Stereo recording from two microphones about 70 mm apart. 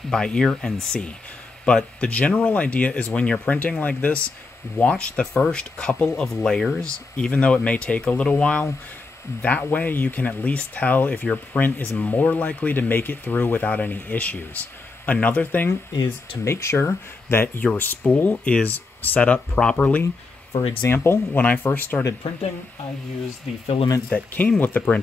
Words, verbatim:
by ear and see. But the general idea is when you're printing like this, watch the first couple of layers, even though it may take a little while. That way you can at least tell if your print is more likely to make it through without any issues. Another thing is to make sure that your spool is set up properly. For example, when I first started printing, I used the filament that came with the printer.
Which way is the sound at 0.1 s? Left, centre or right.
Centre.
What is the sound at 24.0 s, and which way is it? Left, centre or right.
Speech, left.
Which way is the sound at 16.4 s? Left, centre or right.
Left.